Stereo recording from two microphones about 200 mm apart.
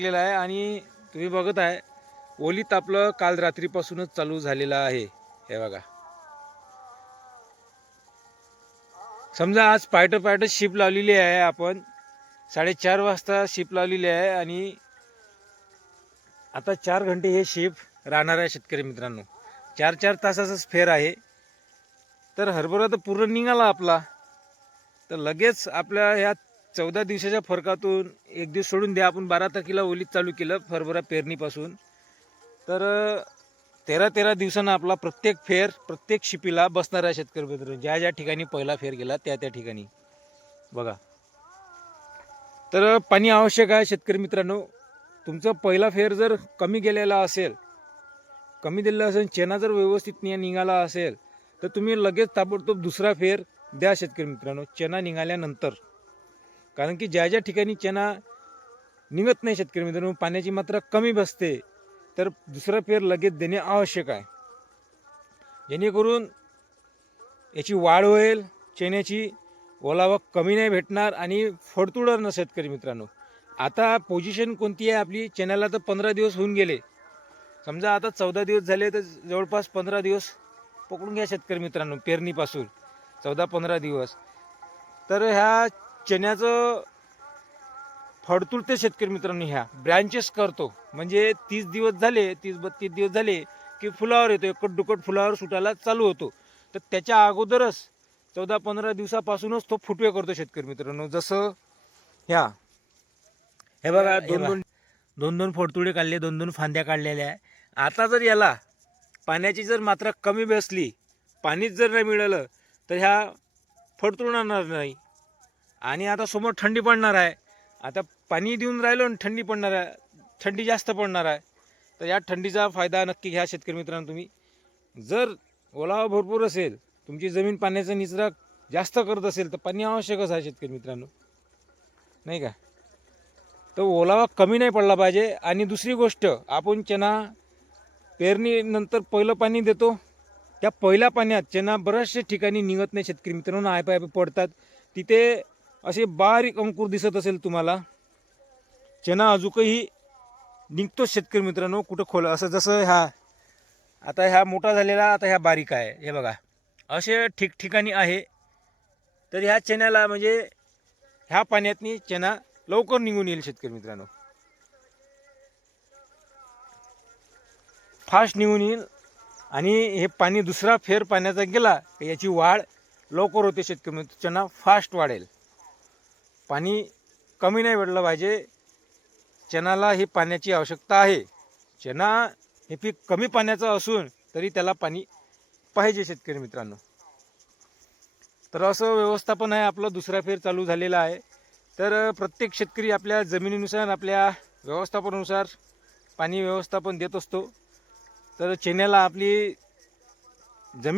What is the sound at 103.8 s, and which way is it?
A man's voice, 5° left (ahead or behind).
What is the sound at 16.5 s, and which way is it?
Speech, 10° left (ahead or behind).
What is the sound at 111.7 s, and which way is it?
Speech, 5° left (ahead or behind).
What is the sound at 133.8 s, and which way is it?
Speech, 5° right (ahead or behind).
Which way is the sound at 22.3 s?
10° left (ahead or behind).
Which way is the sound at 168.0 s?
10° left (ahead or behind).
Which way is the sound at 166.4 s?
50° left (ahead or behind).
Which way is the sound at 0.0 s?
Centre (ahead or behind).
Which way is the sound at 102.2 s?
20° left (ahead or behind).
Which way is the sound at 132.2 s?
5° right (ahead or behind).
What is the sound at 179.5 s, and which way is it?
Speech, 5° left (ahead or behind).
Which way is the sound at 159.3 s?
10° left (ahead or behind).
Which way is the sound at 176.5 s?
10° left (ahead or behind).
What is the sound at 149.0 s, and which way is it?
Speech, 10° left (ahead or behind).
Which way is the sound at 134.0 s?
5° right (ahead or behind).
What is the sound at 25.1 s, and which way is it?
A man's voice, 10° left (ahead or behind).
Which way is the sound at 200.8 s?
10° left (ahead or behind).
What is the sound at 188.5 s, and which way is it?
Speech, 10° left (ahead or behind).